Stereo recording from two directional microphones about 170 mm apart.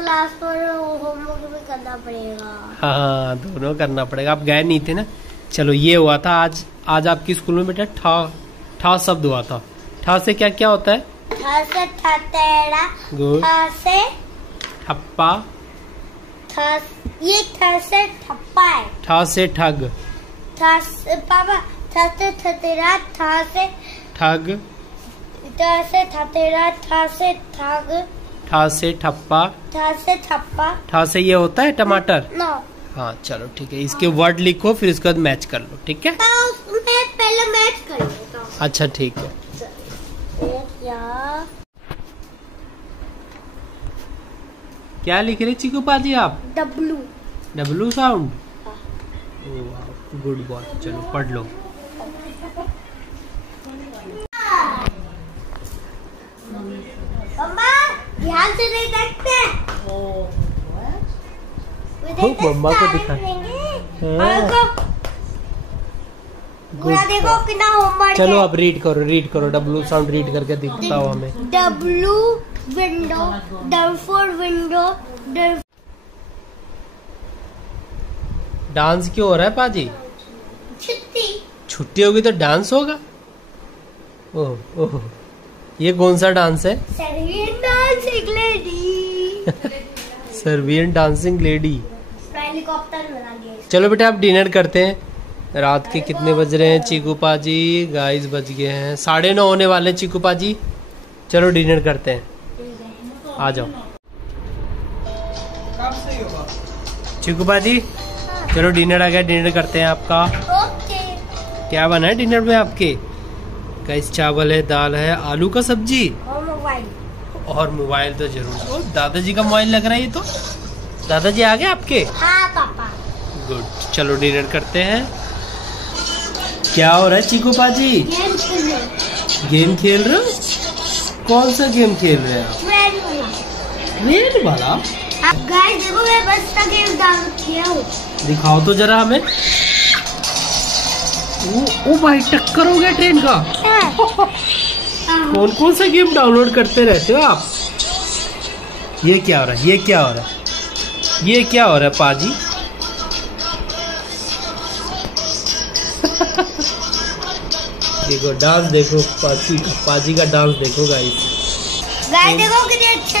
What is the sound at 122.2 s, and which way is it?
A child's voice, 25° right (ahead or behind).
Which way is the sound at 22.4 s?
15° right (ahead or behind).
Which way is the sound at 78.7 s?
5° left (ahead or behind).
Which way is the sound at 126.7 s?
15° left (ahead or behind).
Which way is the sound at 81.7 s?
Centre (ahead or behind).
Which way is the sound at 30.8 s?
5° right (ahead or behind).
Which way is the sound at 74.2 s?
30° right (ahead or behind).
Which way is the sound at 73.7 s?
40° right (ahead or behind).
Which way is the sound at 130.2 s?
30° right (ahead or behind).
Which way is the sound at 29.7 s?
20° right (ahead or behind).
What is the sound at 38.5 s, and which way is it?
A woman's voice, 25° right (ahead or behind).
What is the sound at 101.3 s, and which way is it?
Speech, 10° left (ahead or behind).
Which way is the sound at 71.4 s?
30° right (ahead or behind).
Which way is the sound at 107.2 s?
15° right (ahead or behind).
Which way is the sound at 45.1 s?
10° right (ahead or behind).